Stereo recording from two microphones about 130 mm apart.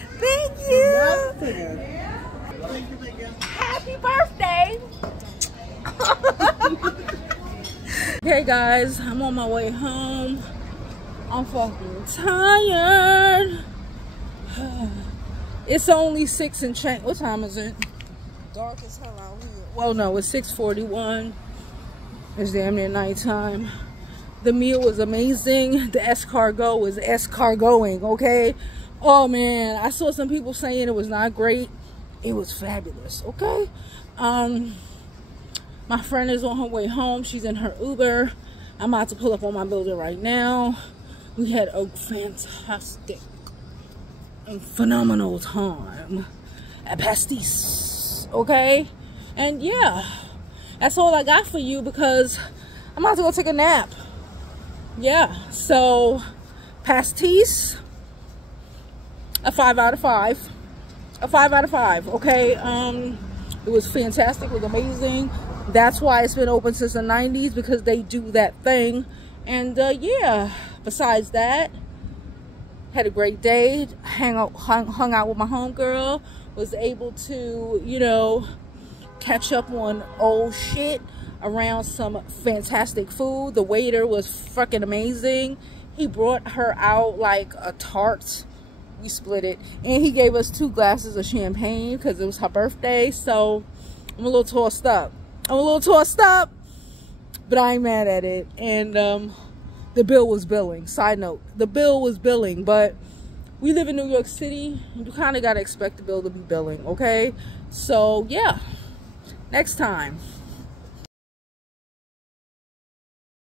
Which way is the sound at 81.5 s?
35° right (ahead or behind).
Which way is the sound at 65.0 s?
35° right (ahead or behind).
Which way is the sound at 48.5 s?
40° right (ahead or behind).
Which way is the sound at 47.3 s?
35° right (ahead or behind).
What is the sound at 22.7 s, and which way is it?
Speech, 30° right (ahead or behind).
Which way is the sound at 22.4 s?
25° right (ahead or behind).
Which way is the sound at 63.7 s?
45° right (ahead or behind).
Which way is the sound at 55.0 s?
45° right (ahead or behind).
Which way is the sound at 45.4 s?
40° right (ahead or behind).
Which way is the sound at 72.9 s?
40° right (ahead or behind).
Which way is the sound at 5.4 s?
20° right (ahead or behind).